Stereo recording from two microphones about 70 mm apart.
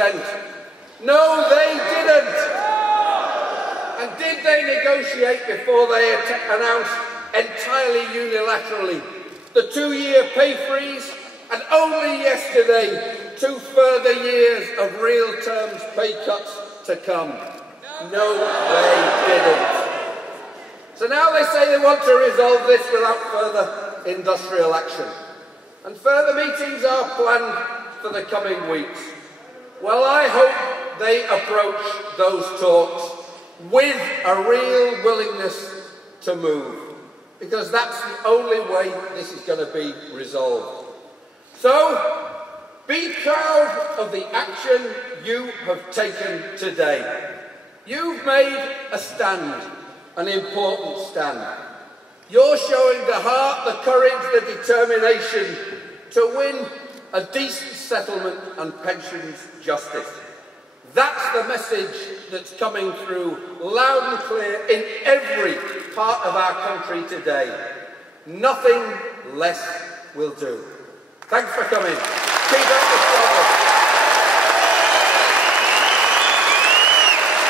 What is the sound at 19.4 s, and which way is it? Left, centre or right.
Slam, centre.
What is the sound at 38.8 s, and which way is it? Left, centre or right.
A man's voice, centre.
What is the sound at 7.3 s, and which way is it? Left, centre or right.
A man's voice, centre.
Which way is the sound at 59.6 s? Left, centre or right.
Centre.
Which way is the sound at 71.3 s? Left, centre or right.
Centre.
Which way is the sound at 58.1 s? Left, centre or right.
Centre.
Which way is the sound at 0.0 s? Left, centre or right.
Centre.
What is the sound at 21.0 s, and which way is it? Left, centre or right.
A man's voice, centre.